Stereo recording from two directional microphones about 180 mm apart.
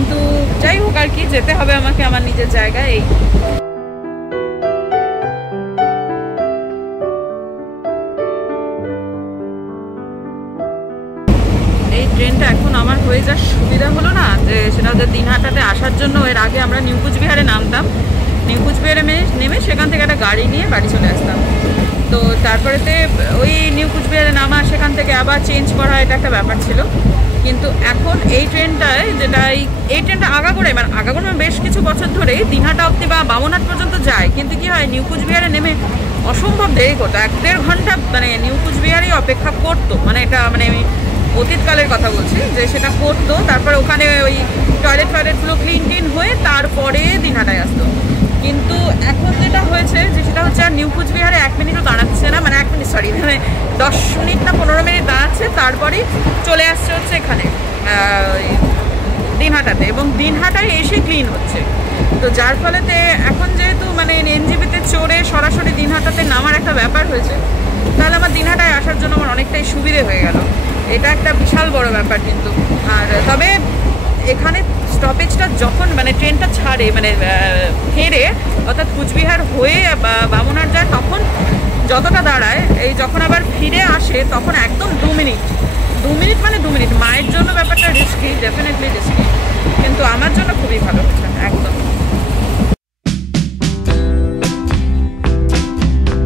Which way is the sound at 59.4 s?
10° left (ahead or behind).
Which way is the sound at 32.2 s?
10° left (ahead or behind).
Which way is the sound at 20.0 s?
10° left (ahead or behind).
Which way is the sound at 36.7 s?
10° left (ahead or behind).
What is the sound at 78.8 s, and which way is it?
Speech, 10° left (ahead or behind).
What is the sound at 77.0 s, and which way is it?
Speech, 5° left (ahead or behind).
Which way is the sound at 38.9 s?
10° left (ahead or behind).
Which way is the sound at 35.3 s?
10° left (ahead or behind).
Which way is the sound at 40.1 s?
5° left (ahead or behind).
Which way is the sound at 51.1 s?
15° left (ahead or behind).